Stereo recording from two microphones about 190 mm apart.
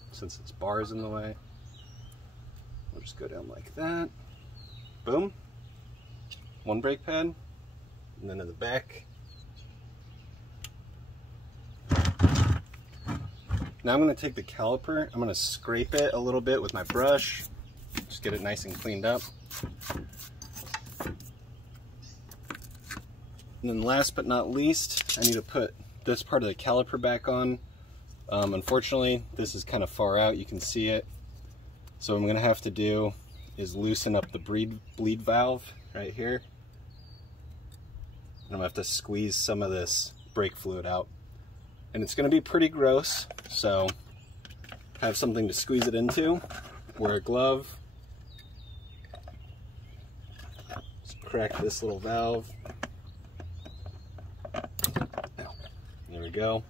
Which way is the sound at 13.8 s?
25° right (ahead or behind).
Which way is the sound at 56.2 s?
25° left (ahead or behind).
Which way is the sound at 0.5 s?
20° right (ahead or behind).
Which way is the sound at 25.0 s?
15° left (ahead or behind).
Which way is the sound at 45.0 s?
30° left (ahead or behind).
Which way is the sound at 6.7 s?
30° right (ahead or behind).